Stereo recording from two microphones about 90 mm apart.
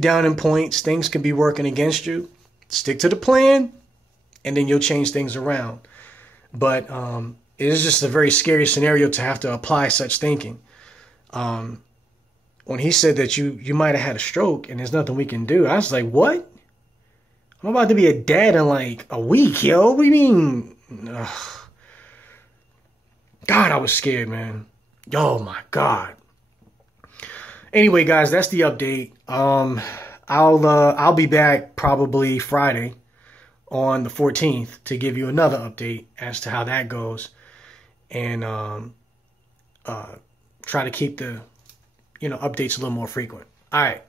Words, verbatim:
down in points, things can be working against you. Stick to the plan, and then you'll change things around. But um, it is just a very scary scenario to have to apply such thinking. Um, when he said that you you might have had a stroke and there's nothing we can do, I was like, what? I'm about to be a dad in like a week, yo. What do you mean? Ugh. God, I was scared, man. Oh my God. Anyway, guys, that's the update. Um, I'll uh, I'll be back probably Friday on the fourteenth to give you another update as to how that goes, and um, uh, try to keep the you know updates a little more frequent. All right.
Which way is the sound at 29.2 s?
40° left (ahead or behind).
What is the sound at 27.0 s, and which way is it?
Speech, 15° left (ahead or behind).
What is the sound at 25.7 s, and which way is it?
Speech, 30° left (ahead or behind).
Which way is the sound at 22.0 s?
20° left (ahead or behind).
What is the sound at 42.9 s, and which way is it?
Speech, 30° left (ahead or behind).